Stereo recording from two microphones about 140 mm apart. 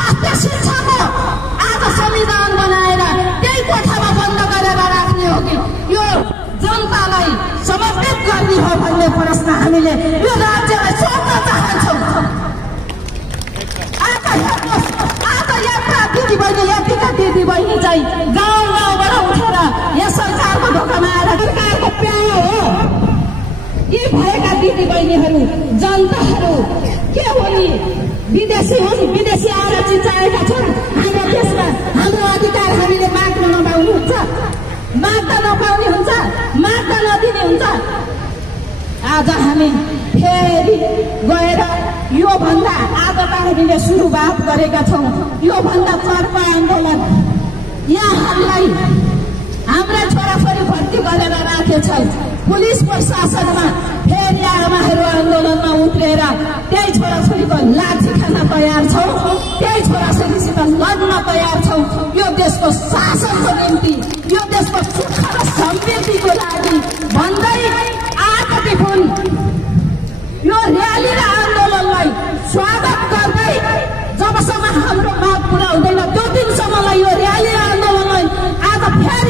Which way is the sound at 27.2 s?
15° right (ahead or behind).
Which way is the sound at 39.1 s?
Centre (ahead or behind).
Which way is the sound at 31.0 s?
10° right (ahead or behind).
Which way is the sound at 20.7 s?
5° right (ahead or behind).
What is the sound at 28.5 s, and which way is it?
Speech, 15° right (ahead or behind).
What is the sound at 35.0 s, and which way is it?
Speech, 15° right (ahead or behind).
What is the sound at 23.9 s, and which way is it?
Vehicle, 15° right (ahead or behind).